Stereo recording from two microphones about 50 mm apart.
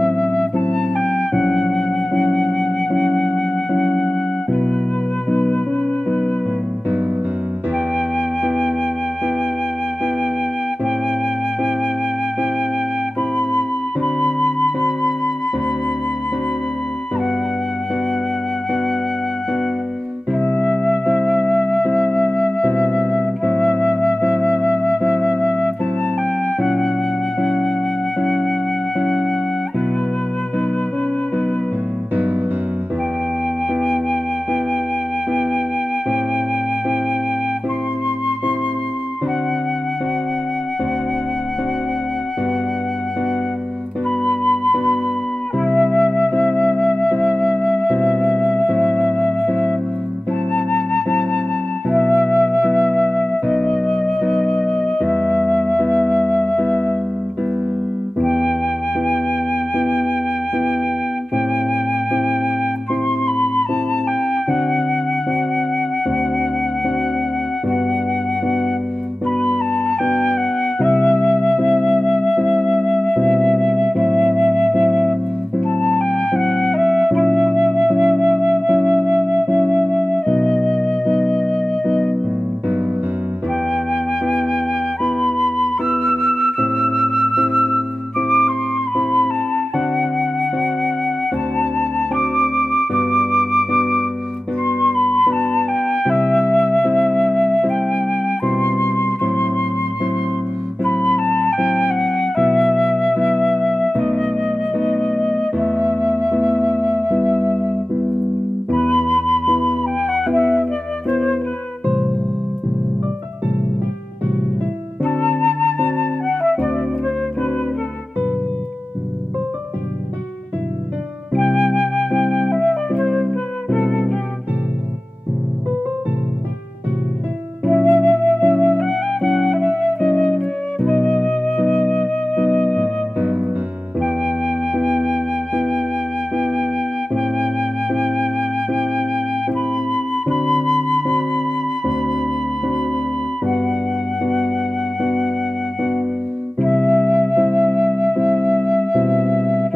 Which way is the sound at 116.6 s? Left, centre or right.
Centre.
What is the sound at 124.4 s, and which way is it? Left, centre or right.
Music, right.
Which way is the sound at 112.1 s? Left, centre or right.
Centre.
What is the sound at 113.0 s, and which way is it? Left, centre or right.
Piano, right.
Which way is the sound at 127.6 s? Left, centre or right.
Centre.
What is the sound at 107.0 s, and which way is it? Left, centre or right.
Music, centre.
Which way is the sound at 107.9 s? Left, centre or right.
Centre.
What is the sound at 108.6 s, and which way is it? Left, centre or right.
Flute, centre.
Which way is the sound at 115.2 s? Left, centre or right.
Left.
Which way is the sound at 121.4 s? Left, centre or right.
Centre.